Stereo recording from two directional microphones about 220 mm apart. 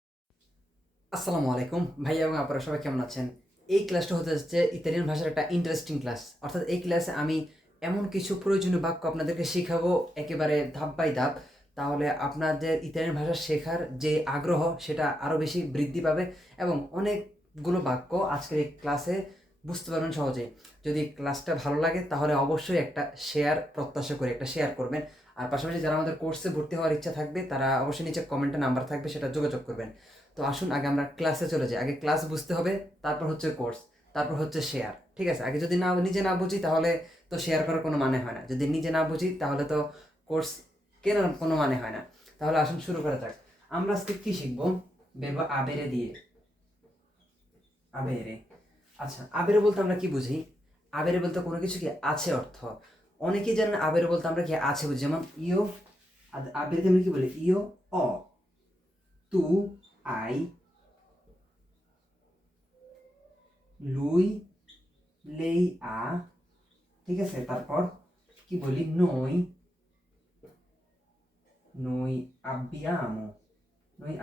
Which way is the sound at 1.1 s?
Centre (ahead or behind).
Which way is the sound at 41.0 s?
Centre (ahead or behind).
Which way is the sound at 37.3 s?
Centre (ahead or behind).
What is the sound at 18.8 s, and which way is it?
Speech, centre (ahead or behind).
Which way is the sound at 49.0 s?
Centre (ahead or behind).